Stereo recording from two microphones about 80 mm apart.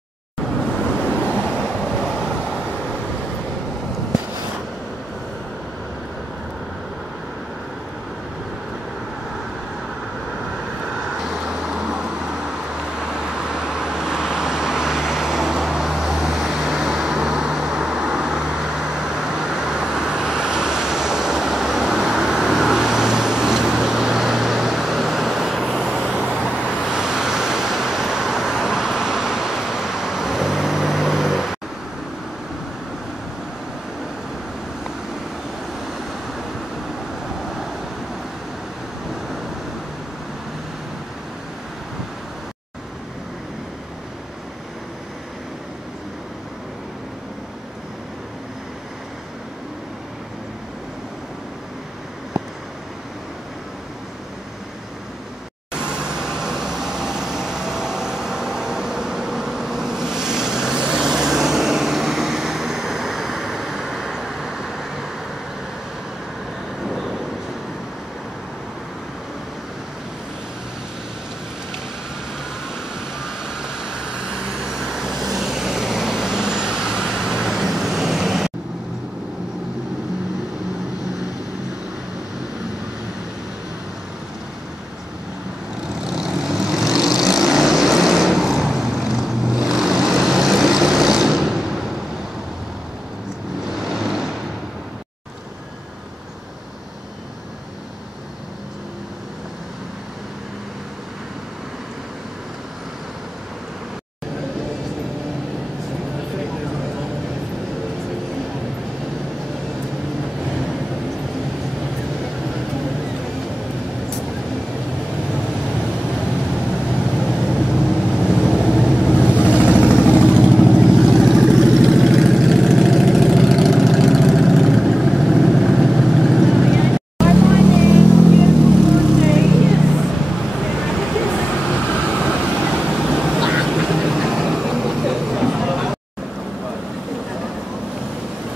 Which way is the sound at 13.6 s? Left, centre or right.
Centre.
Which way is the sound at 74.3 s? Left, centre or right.
Centre.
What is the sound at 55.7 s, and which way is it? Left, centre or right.
Vehicle, centre.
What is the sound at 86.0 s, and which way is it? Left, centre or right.
Vehicle, centre.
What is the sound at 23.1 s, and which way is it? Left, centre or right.
Vehicle, centre.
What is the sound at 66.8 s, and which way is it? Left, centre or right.
Vehicle, centre.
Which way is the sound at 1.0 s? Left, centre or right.
Left.